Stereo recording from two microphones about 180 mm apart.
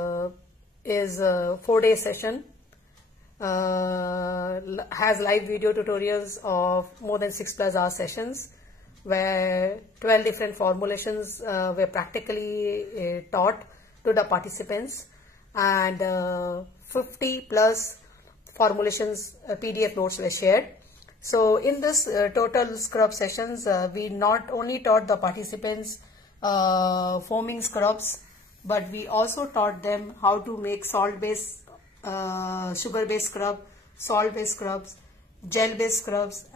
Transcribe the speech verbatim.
uh, is a four-day session, uh, has live video tutorials of more than six plus hour sessions, where twelve different formulations uh, were practically uh, taught to the participants, and uh, fifty plus formulations uh, P D F notes were shared. So in this uh, total scrub sessions, uh, we not only taught the participants uh, foaming scrubs, but we also taught them how to make salt-based, uh, sugar-based scrub, salt-based scrubs, gel-based scrubs,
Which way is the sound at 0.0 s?
15° left (ahead or behind).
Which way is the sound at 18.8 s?
15° left (ahead or behind).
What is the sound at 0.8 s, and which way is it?
Speech, 15° left (ahead or behind).